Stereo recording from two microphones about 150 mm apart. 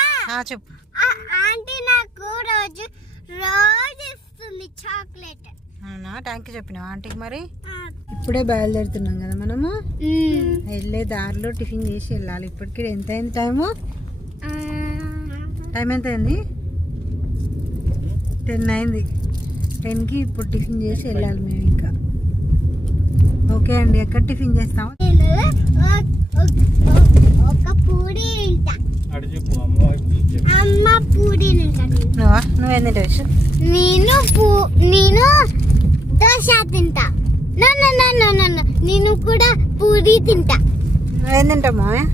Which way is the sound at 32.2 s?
Centre (ahead or behind).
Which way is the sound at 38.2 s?
20° left (ahead or behind).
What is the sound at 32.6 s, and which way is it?
Speech, 15° right (ahead or behind).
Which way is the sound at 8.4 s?
10° left (ahead or behind).